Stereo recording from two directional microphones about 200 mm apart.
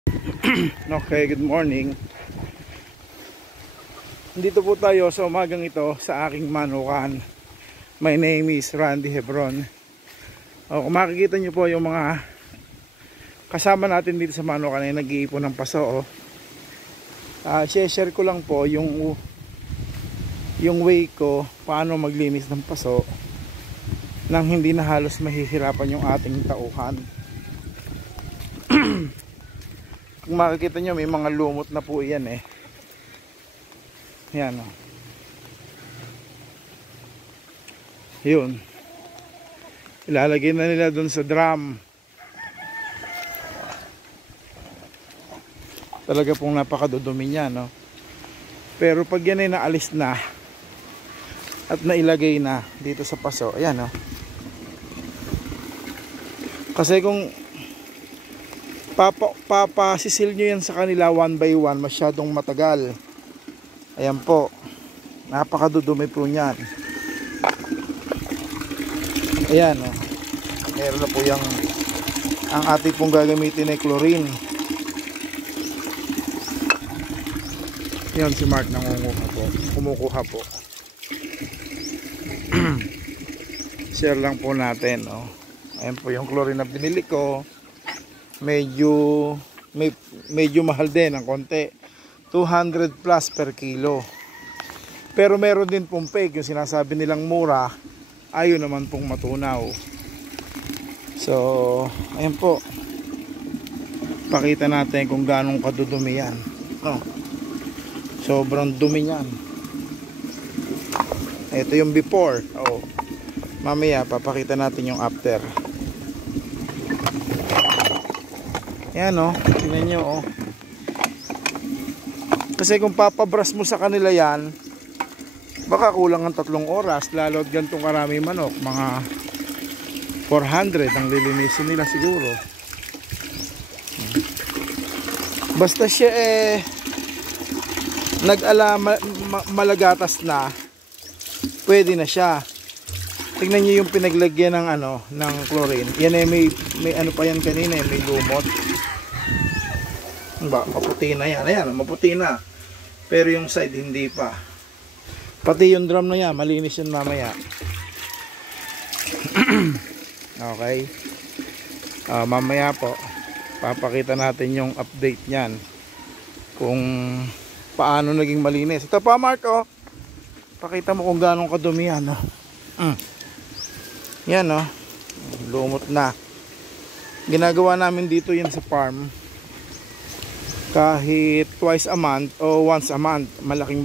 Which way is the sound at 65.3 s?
10° right (ahead or behind).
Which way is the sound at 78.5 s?
Centre (ahead or behind).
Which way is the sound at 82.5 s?
5° right (ahead or behind).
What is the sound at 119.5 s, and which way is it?
Speech, 25° right (ahead or behind).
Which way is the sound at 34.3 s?
10° right (ahead or behind).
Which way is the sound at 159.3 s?
10° right (ahead or behind).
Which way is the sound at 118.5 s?
15° right (ahead or behind).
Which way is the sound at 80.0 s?
5° right (ahead or behind).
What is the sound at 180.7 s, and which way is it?
Speech, 15° right (ahead or behind).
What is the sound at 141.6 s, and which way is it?
Speech, centre (ahead or behind).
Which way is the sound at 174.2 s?
Centre (ahead or behind).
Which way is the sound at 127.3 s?
10° left (ahead or behind).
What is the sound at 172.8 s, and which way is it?
Speech, 30° right (ahead or behind).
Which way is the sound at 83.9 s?
15° right (ahead or behind).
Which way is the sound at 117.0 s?
35° right (ahead or behind).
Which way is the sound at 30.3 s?
Centre (ahead or behind).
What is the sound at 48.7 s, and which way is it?
Speech, 10° right (ahead or behind).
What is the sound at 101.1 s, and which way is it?
Speech, 20° right (ahead or behind).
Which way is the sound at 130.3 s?
Centre (ahead or behind).